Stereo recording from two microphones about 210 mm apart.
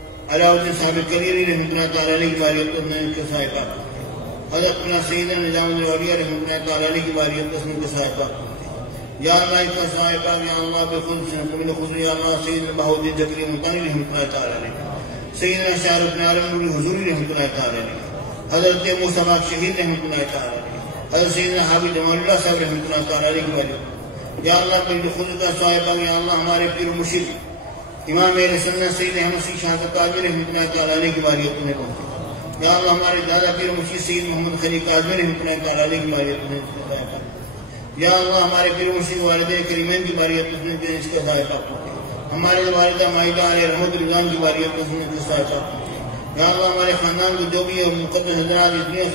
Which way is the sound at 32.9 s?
50° right (ahead or behind).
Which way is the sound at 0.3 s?
50° right (ahead or behind).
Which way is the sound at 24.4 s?
50° right (ahead or behind).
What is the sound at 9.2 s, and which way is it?
A man's voice, 50° right (ahead or behind).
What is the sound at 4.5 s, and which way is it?
A man's voice, 50° right (ahead or behind).